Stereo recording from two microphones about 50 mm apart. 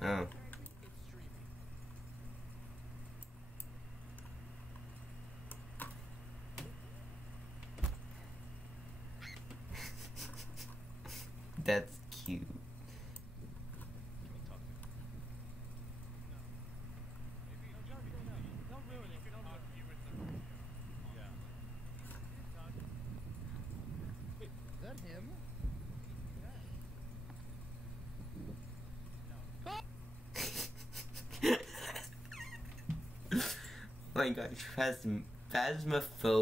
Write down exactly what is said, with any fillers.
Oh. That's cute. Is that him? Oh my gosh, phasm phasmophobia.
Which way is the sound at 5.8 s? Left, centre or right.
Left.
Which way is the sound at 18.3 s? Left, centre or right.
Centre.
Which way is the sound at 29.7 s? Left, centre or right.
Centre.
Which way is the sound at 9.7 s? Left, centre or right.
Centre.